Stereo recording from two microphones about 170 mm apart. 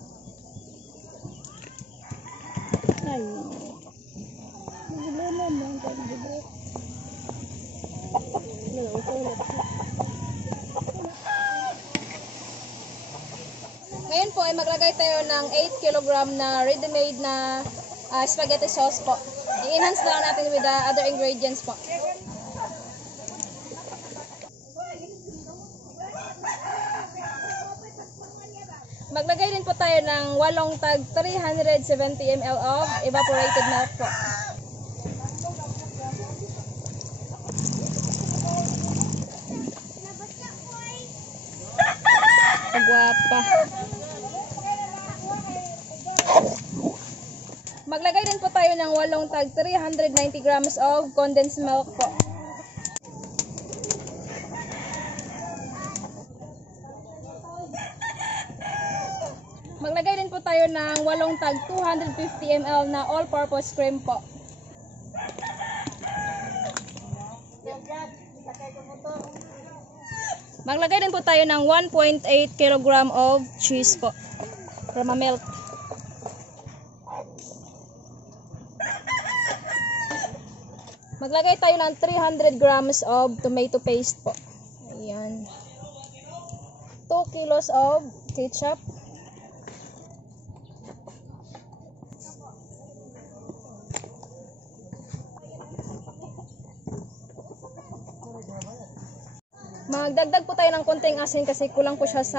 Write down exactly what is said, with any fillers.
Ay. Wala naman kan dito. Wala ko ulit. Ngayon po ay maglagay tayo ng eight kilogram na ready-made na uh, spaghetti sauce po. I-enhance na lang natin with the other ingredients po. Maglagay din po tayo ng walong tag three hundred seventy milliliters of evaporated milk po. Guwapa. Maglagay din po tayo ng walong tag three hundred ninety grams of condensed milk po. Maglagay din po tayo ng walong tag two hundred fifty milliliters na all-purpose cream po. Maglagay din po tayo ng one point eight kilogram of cheese po para ma-melt. Maglagay tayo ng three hundred grams of tomato paste po. Ayan. two kilos of ketchup. Magdagdag po tayo ng konting asin kasi kulang po siya sa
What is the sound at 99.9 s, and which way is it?
A woman's voice, 15° left (ahead or behind).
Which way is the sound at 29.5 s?
10° right (ahead or behind).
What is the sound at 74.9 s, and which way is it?
Speech, 35° right (ahead or behind).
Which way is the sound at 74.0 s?
40° right (ahead or behind).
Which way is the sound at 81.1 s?
35° left (ahead or behind).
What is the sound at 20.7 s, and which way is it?
Chicken, 10° right (ahead or behind).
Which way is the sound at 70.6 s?
35° right (ahead or behind).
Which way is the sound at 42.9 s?
55° right (ahead or behind).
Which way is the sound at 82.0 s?
20° left (ahead or behind).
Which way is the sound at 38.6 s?
45° right (ahead or behind).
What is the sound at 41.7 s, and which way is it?
Chicken, 5° left (ahead or behind).